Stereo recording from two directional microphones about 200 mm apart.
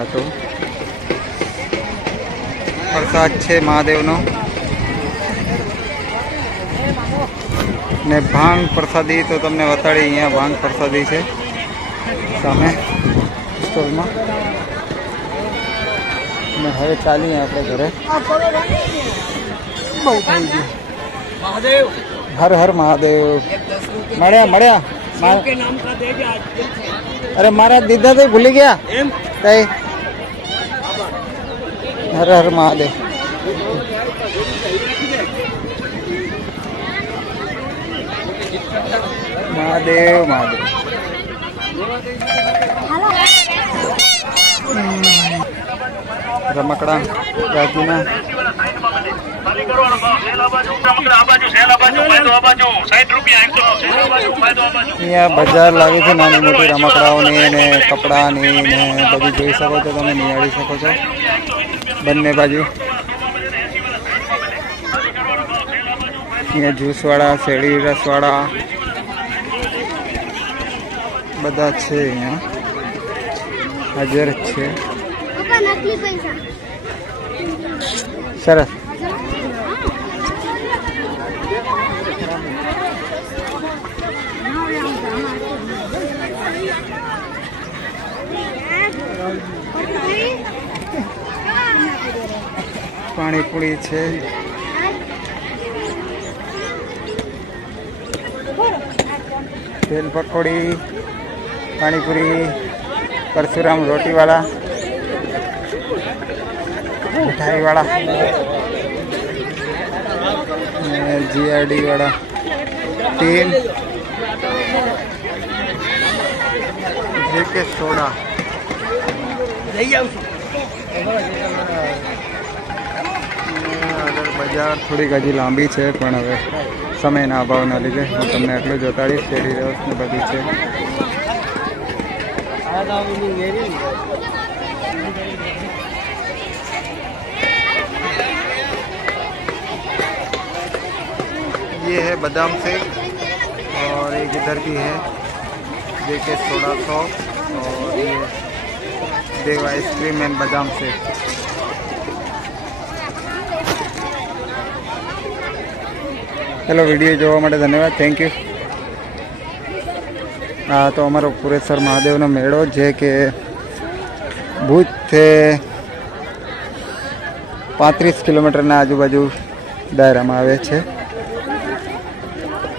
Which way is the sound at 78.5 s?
15° left (ahead or behind).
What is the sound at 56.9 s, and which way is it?
Speech, 15° left (ahead or behind).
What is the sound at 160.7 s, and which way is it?
Speech, 15° right (ahead or behind).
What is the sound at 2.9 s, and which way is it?
Speech, centre (ahead or behind).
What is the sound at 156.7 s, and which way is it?
Speech, 15° right (ahead or behind).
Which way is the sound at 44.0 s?
55° left (ahead or behind).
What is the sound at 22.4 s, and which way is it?
A man's voice, 30° left (ahead or behind).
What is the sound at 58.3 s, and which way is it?
Speech, 55° left (ahead or behind).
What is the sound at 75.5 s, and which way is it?
Chatter, 20° left (ahead or behind).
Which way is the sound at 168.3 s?
10° left (ahead or behind).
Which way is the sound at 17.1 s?
25° left (ahead or behind).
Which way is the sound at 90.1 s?
45° left (ahead or behind).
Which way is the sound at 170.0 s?
5° right (ahead or behind).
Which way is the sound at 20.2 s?
55° left (ahead or behind).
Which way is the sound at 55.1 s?
15° left (ahead or behind).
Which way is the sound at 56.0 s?
35° left (ahead or behind).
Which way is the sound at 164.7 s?
Centre (ahead or behind).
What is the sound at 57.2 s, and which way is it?
Speech, 35° left (ahead or behind).